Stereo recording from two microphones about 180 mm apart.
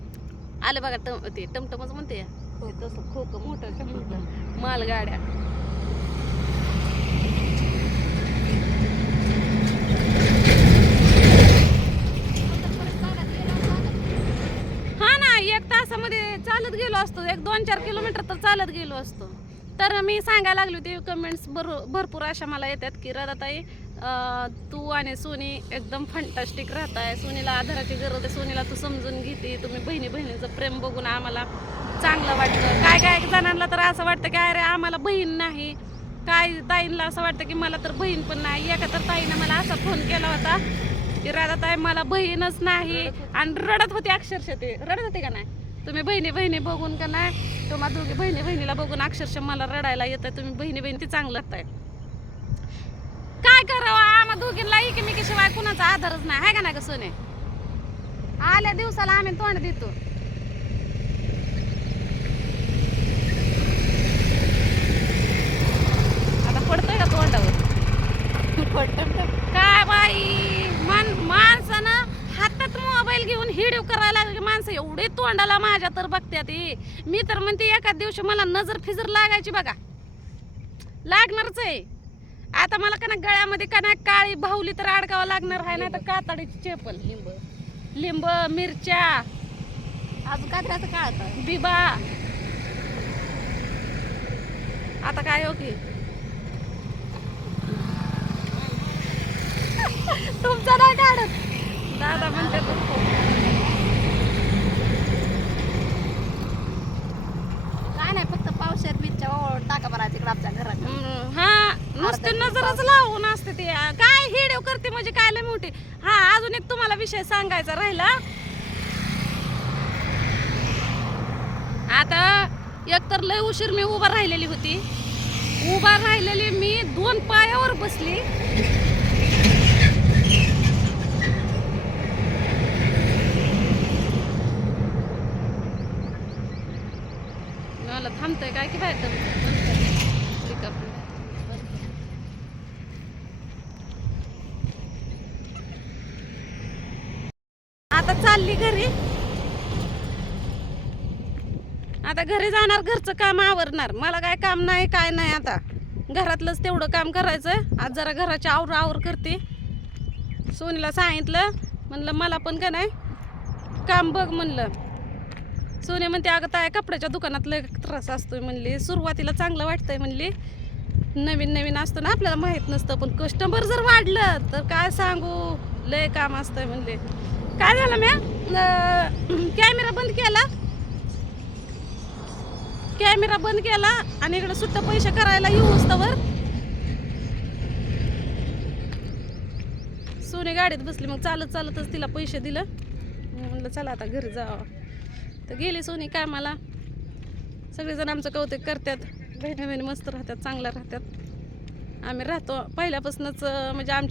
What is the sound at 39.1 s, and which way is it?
Speech, 55° right (ahead or behind).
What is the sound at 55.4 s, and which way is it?
Speech, 55° right (ahead or behind).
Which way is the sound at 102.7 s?
30° right (ahead or behind).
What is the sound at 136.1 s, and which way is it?
Vehicle, 5° left (ahead or behind).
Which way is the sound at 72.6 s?
Centre (ahead or behind).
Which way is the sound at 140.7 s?
5° right (ahead or behind).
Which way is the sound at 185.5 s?
20° left (ahead or behind).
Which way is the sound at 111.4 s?
Centre (ahead or behind).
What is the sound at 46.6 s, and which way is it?
Speech, 20° left (ahead or behind).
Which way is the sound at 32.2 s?
40° right (ahead or behind).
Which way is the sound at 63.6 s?
60° right (ahead or behind).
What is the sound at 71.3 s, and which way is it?
Vehicle, 5° right (ahead or behind).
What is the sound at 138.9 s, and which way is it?
Speech, 60° right (ahead or behind).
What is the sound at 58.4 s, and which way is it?
Speech, 15° left (ahead or behind).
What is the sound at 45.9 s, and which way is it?
Speech, centre (ahead or behind).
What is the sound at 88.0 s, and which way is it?
Speech, 5° right (ahead or behind).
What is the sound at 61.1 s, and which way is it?
Vehicle, 65° left (ahead or behind).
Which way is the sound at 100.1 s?
5° left (ahead or behind).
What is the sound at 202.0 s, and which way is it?
Speech, centre (ahead or behind).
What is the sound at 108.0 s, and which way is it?
Vehicle, 15° right (ahead or behind).